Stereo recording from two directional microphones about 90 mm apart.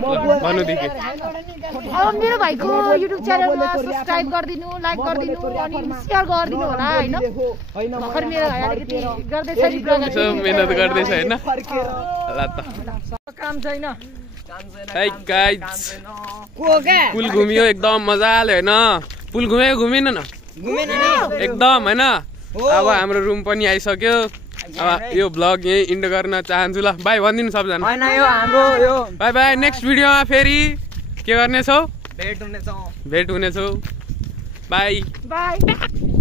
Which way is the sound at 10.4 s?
Centre (ahead or behind).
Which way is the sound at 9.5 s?
45° right (ahead or behind).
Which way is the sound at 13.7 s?
25° right (ahead or behind).